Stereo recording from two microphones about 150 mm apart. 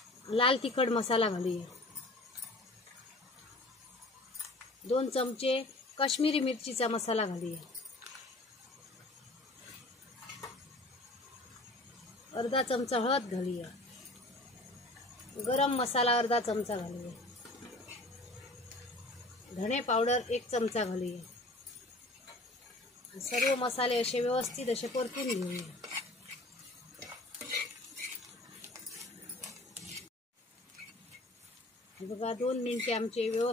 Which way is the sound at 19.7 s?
50° left (ahead or behind).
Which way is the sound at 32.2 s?
45° left (ahead or behind).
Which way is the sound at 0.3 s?
40° left (ahead or behind).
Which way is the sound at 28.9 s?
20° right (ahead or behind).